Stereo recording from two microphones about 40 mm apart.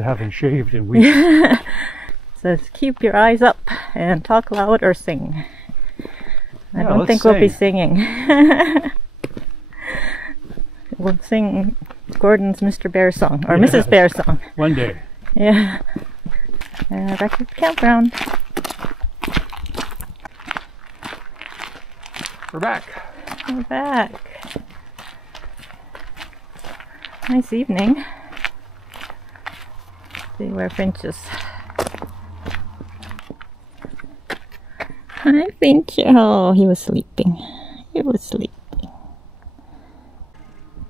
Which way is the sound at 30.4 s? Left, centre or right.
Centre.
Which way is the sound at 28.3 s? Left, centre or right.
Centre.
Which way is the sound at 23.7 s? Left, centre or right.
Centre.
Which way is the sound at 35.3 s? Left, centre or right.
Right.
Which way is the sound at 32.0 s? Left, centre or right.
Centre.